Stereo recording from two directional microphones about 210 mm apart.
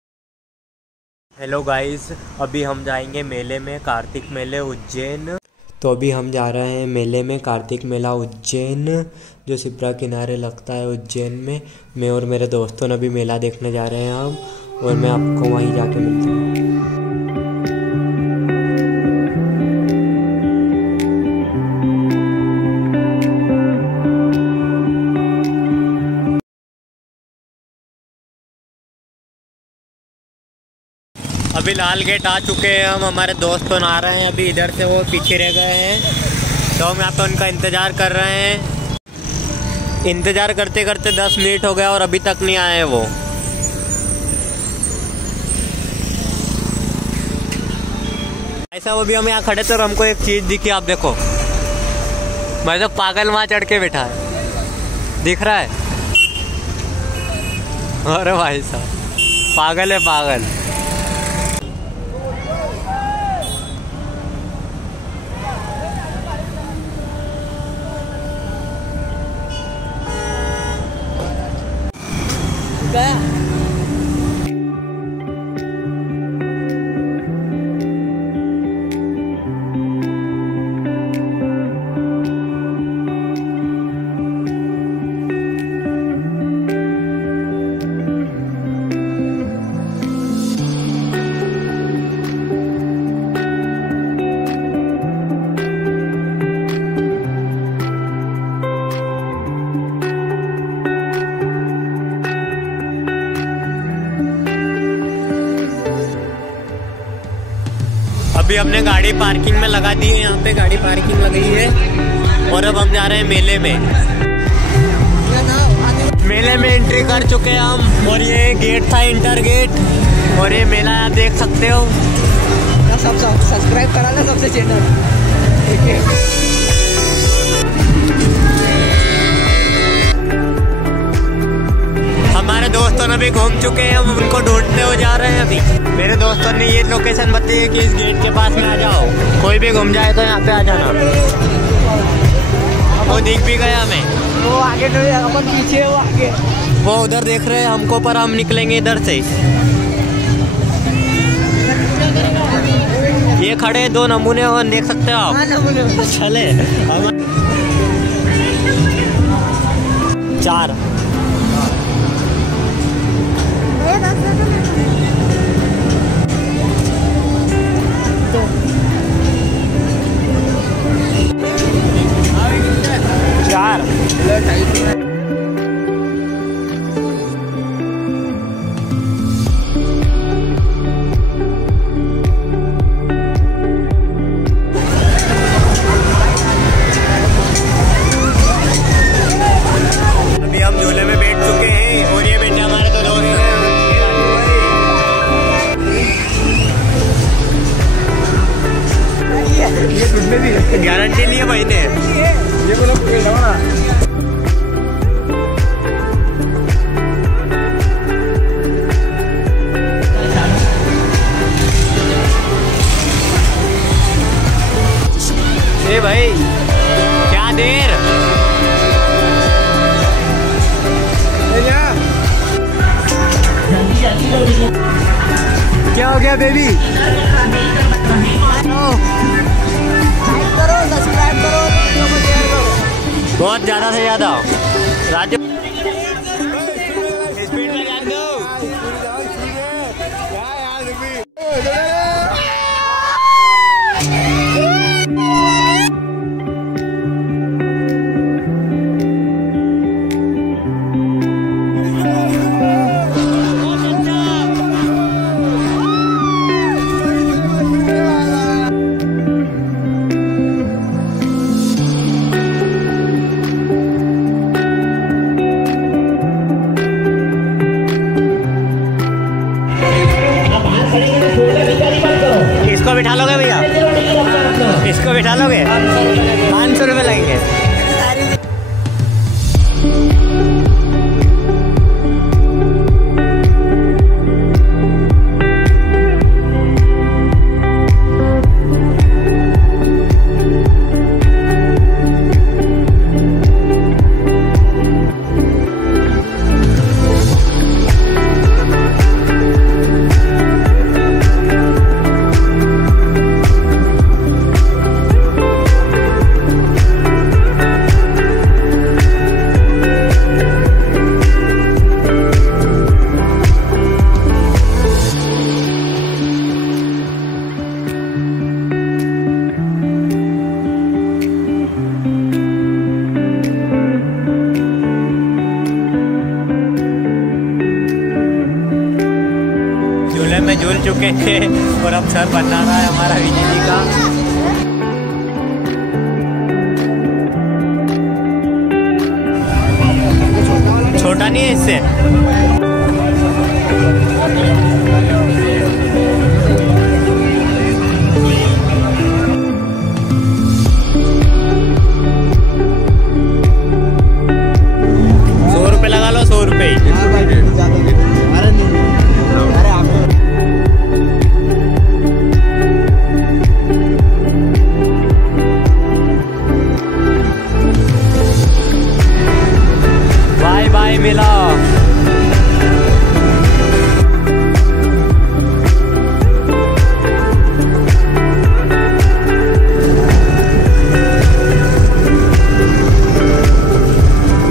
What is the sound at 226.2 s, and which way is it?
Speech, 15° left (ahead or behind).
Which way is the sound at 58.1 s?
Centre (ahead or behind).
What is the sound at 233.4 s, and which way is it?
Speech, 5° right (ahead or behind).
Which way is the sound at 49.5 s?
10° left (ahead or behind).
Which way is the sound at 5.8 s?
35° left (ahead or behind).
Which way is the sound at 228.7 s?
15° left (ahead or behind).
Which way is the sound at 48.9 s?
15° right (ahead or behind).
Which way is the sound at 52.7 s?
Centre (ahead or behind).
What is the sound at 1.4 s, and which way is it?
Speech, 5° left (ahead or behind).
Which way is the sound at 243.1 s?
10° left (ahead or behind).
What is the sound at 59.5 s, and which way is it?
Speech, 5° left (ahead or behind).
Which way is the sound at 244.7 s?
50° right (ahead or behind).